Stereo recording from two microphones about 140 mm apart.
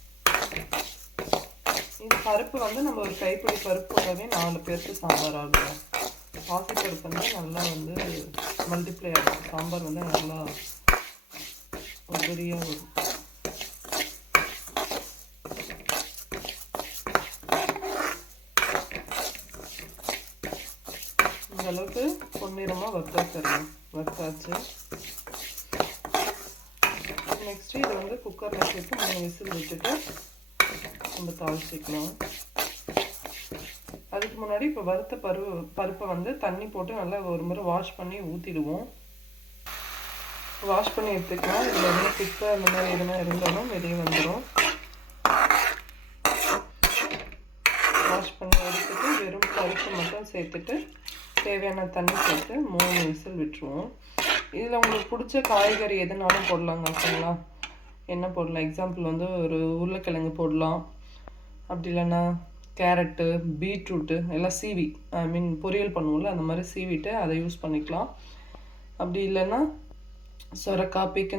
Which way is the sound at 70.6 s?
10° left (ahead or behind).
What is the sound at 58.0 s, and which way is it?
Speech, 15° left (ahead or behind).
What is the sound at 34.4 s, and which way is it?
Speech, 5° left (ahead or behind).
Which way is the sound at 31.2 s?
15° left (ahead or behind).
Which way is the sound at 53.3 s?
10° left (ahead or behind).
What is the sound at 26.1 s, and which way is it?
Chopping, 10° right (ahead or behind).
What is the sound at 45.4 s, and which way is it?
Filing, 40° left (ahead or behind).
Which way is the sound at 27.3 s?
15° left (ahead or behind).